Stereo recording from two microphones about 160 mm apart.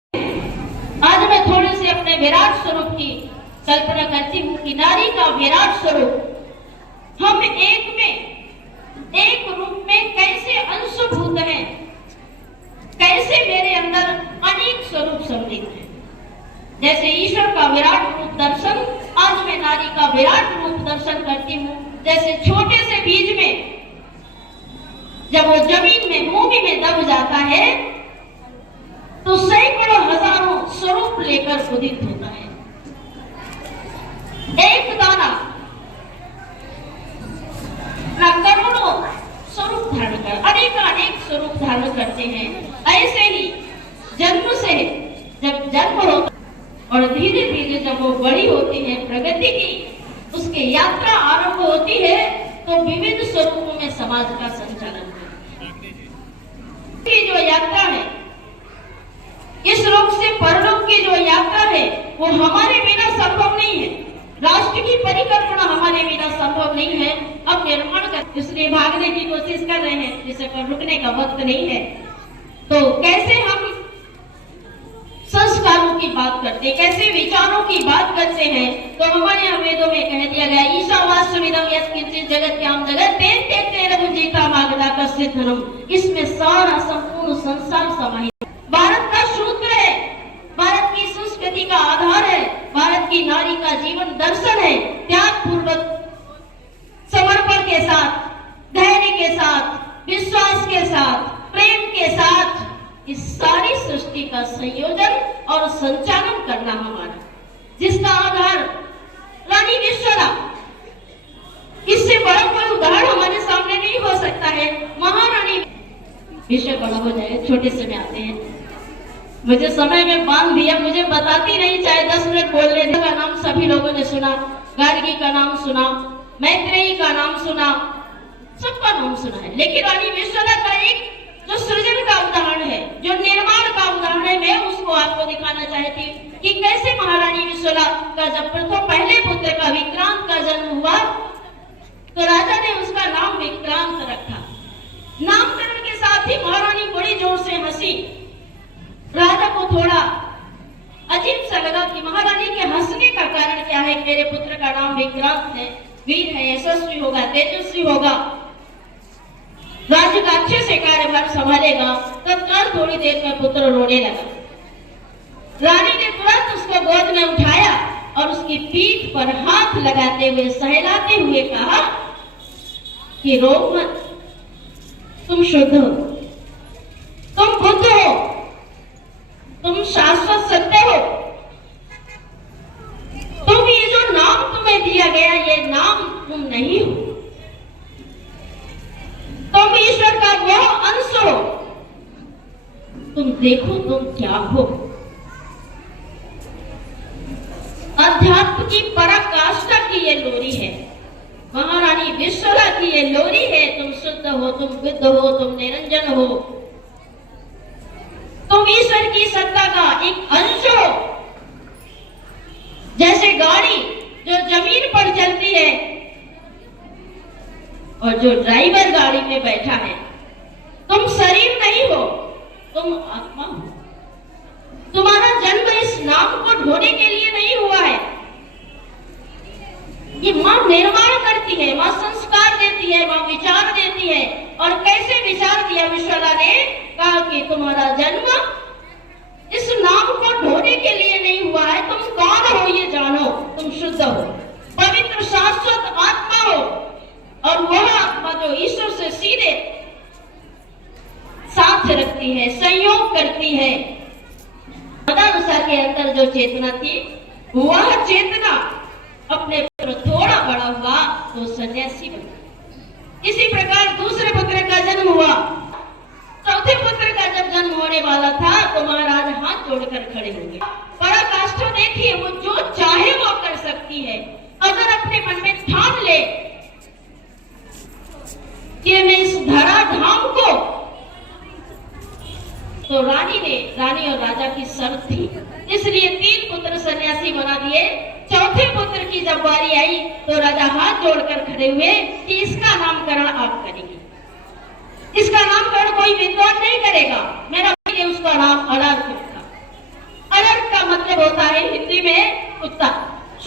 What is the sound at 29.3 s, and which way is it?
A woman's voice, 85° left.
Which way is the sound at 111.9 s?
85° left.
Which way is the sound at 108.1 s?
90° left.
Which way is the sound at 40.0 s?
75° left (ahead or behind).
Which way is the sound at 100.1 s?
90° left.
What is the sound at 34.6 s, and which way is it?
A woman's voice, 75° left (ahead or behind).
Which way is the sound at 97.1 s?
90° left.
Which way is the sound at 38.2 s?
80° left.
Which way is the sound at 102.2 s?
90° left.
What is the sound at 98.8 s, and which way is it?
Child singing, 90° left.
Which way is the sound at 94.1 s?
90° left.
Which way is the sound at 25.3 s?
90° left.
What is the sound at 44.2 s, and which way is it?
A woman's voice, 75° left (ahead or behind).